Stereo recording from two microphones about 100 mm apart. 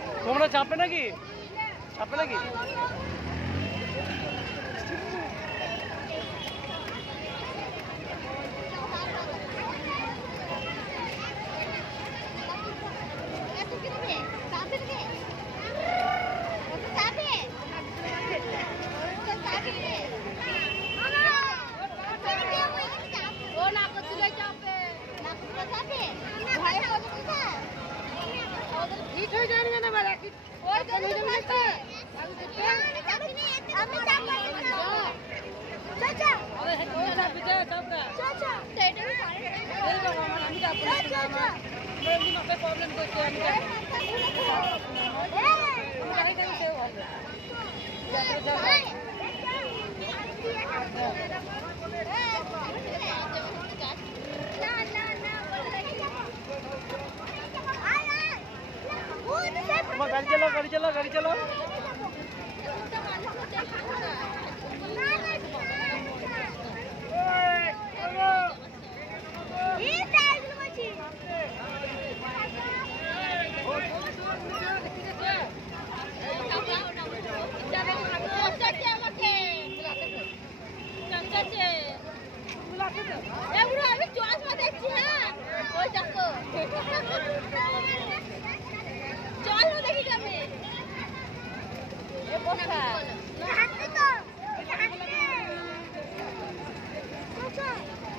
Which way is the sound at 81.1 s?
55° left (ahead or behind).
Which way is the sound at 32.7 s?
35° left (ahead or behind).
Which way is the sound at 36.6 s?
60° left (ahead or behind).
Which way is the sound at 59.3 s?
5° right (ahead or behind).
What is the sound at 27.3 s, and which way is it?
Children playing, 30° left (ahead or behind).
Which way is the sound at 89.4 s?
65° left (ahead or behind).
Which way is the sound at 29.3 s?
45° left (ahead or behind).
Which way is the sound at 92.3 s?
35° left (ahead or behind).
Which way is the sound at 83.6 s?
60° left (ahead or behind).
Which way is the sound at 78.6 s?
60° left (ahead or behind).